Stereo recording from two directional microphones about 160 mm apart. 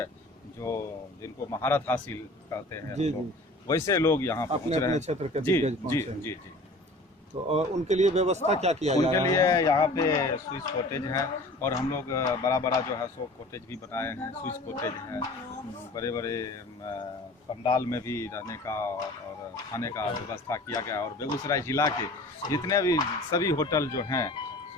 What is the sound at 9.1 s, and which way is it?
A man's voice, 20° left (ahead or behind).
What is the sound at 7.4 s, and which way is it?
Speech, 40° right (ahead or behind).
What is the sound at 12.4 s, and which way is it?
Speech, 20° left (ahead or behind).